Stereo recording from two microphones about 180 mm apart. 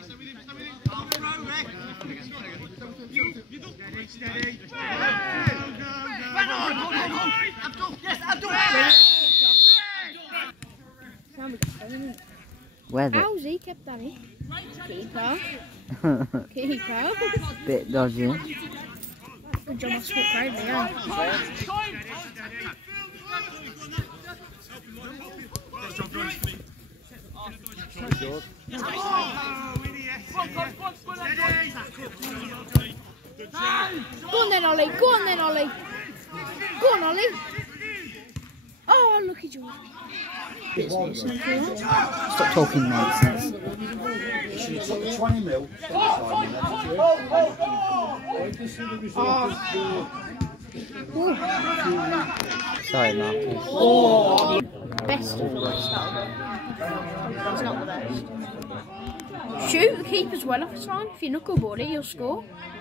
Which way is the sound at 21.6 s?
Centre (ahead or behind).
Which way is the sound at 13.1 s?
40° right (ahead or behind).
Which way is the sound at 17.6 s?
15° right (ahead or behind).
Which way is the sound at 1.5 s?
25° right (ahead or behind).